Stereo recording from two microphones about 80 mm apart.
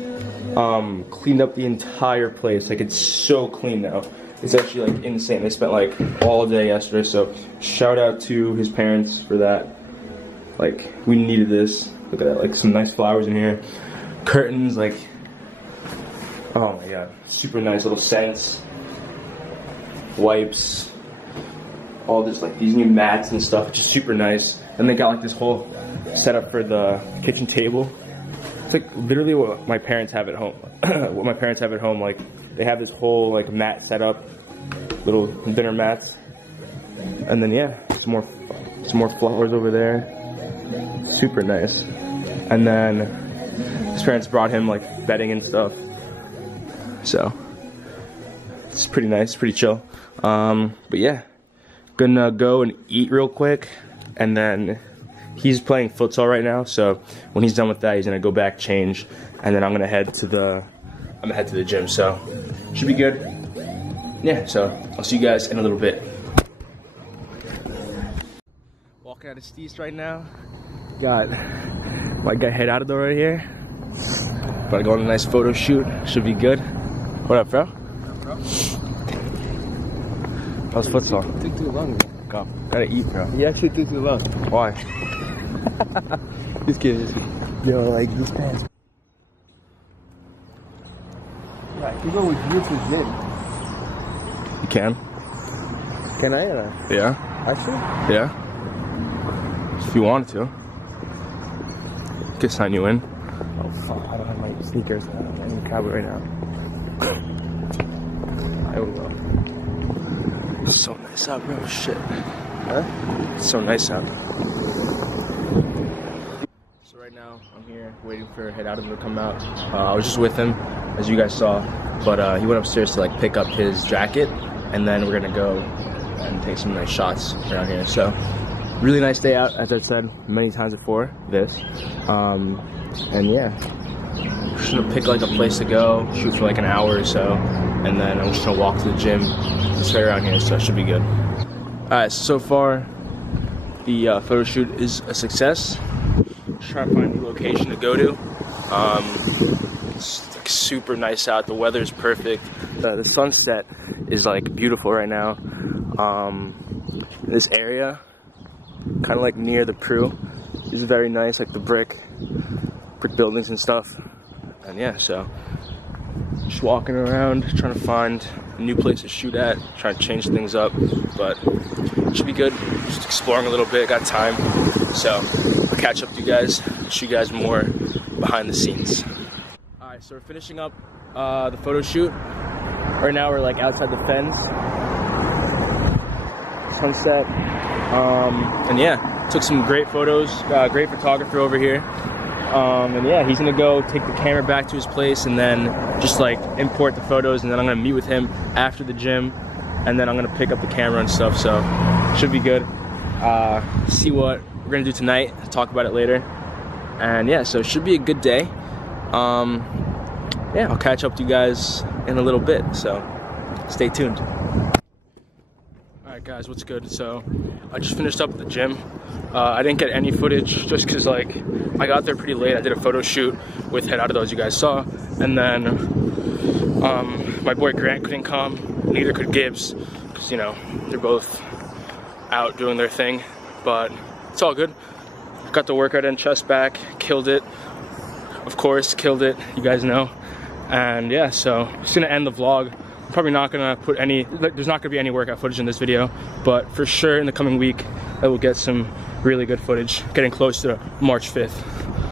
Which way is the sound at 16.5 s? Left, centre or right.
Right.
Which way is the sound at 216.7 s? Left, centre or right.
Centre.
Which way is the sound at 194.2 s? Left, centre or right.
Right.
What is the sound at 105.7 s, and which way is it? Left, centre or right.
A man's voice, left.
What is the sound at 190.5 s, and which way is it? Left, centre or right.
Speech, right.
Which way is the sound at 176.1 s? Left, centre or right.
Centre.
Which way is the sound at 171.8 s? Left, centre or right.
Centre.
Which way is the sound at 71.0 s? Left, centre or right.
Right.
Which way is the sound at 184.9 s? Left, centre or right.
Left.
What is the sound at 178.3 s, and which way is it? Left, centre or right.
Speech, centre.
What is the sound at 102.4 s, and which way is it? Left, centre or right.
Speech, centre.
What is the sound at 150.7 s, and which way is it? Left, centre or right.
Speech, centre.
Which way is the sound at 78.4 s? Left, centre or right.
Centre.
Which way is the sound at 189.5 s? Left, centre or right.
Left.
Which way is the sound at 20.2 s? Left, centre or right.
Right.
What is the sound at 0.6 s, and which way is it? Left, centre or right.
A man's voice, centre.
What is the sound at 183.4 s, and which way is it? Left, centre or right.
Speech, right.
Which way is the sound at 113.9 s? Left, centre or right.
Left.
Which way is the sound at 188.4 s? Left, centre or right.
Left.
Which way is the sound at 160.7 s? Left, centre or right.
Right.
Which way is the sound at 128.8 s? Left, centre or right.
Centre.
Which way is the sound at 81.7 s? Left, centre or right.
Left.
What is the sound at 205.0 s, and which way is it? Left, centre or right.
Speech, centre.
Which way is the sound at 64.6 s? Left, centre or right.
Right.